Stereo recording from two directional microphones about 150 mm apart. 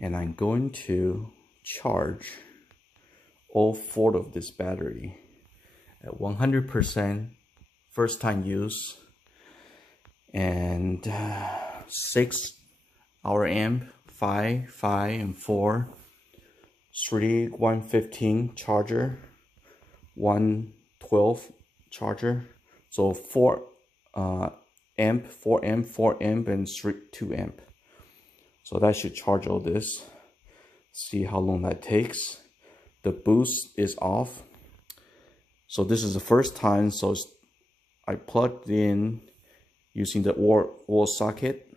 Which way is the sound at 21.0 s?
10° left (ahead or behind).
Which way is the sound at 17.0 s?
10° left (ahead or behind).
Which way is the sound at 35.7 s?
5° left (ahead or behind).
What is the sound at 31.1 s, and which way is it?
Speech, 10° left (ahead or behind).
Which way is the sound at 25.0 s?
10° left (ahead or behind).